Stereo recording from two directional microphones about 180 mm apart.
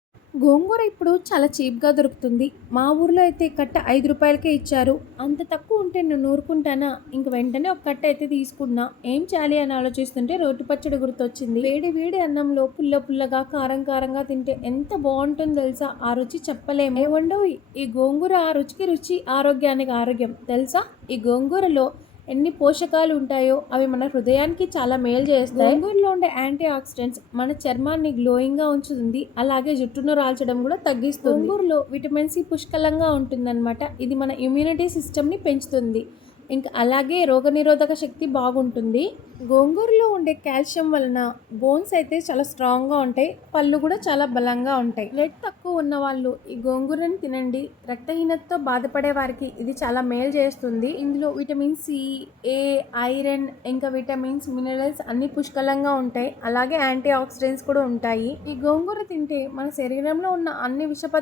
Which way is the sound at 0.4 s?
55° left (ahead or behind).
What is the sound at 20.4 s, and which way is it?
A woman's voice, 30° left (ahead or behind).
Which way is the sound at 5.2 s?
35° left (ahead or behind).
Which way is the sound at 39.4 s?
50° left (ahead or behind).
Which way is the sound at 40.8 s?
45° left (ahead or behind).